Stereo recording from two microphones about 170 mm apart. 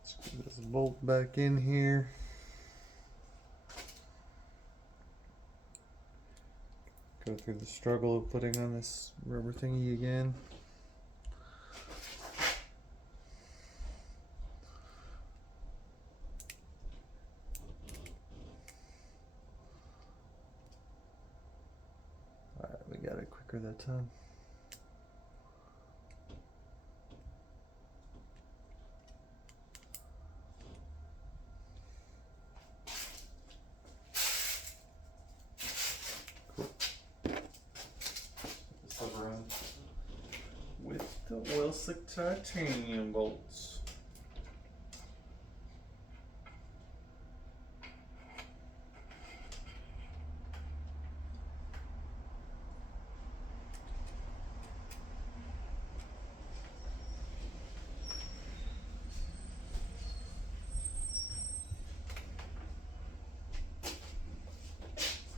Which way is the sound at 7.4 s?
15° right (ahead or behind).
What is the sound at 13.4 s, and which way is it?
Snort, centre (ahead or behind).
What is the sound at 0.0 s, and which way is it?
Speech, 10° right (ahead or behind).